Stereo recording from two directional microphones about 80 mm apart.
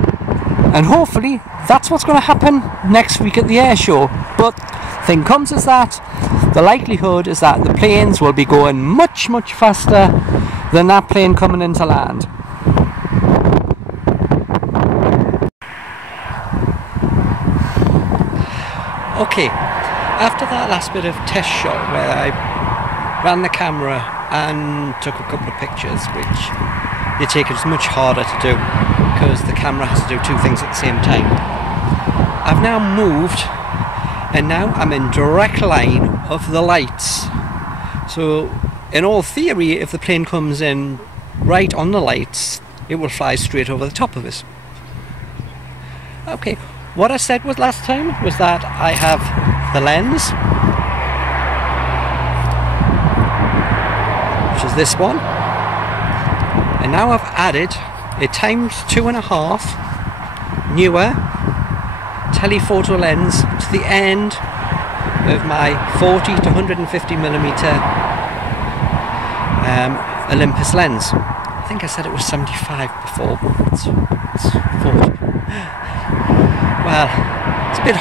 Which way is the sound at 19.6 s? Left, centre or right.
Right.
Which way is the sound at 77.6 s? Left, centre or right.
Centre.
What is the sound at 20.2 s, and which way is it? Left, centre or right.
Speech, centre.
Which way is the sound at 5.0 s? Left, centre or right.
Right.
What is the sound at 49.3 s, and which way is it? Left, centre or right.
Speech, left.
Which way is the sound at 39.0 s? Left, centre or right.
Centre.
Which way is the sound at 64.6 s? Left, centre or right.
Right.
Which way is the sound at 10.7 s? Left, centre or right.
Centre.